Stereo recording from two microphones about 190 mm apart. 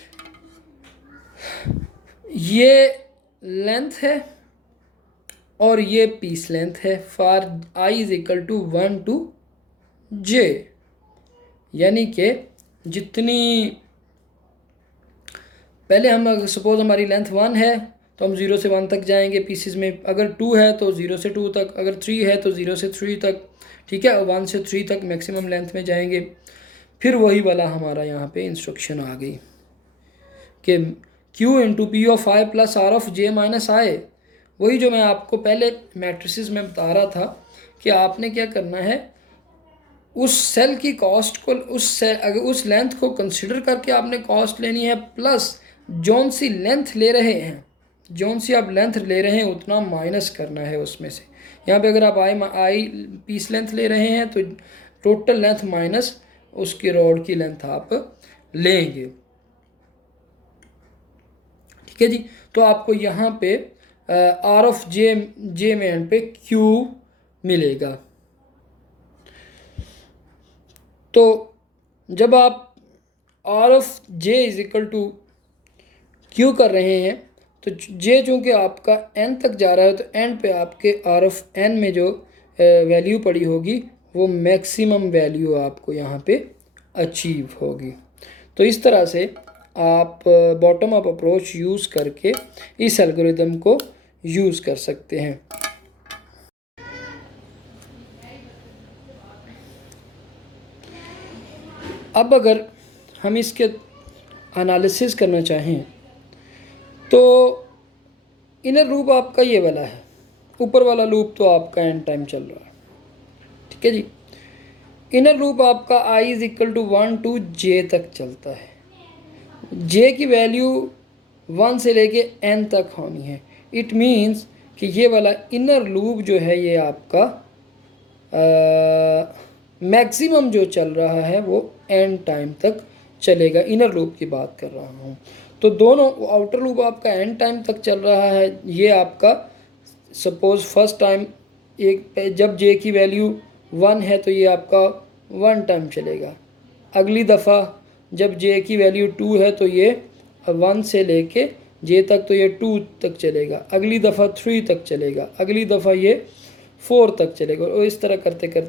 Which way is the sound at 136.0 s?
40° left (ahead or behind).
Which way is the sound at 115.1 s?
40° left (ahead or behind).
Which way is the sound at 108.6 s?
40° left (ahead or behind).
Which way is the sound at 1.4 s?
50° left (ahead or behind).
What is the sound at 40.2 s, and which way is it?
Speech, 45° left (ahead or behind).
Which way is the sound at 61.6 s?
55° left (ahead or behind).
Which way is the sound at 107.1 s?
40° left (ahead or behind).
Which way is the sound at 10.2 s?
45° left (ahead or behind).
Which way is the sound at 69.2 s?
40° left (ahead or behind).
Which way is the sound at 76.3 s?
40° left (ahead or behind).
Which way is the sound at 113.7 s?
40° left (ahead or behind).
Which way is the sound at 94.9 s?
45° left (ahead or behind).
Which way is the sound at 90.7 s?
40° left (ahead or behind).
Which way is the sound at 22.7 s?
45° left (ahead or behind).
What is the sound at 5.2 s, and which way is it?
Speech, 45° left (ahead or behind).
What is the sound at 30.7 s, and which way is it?
Speech, 45° left (ahead or behind).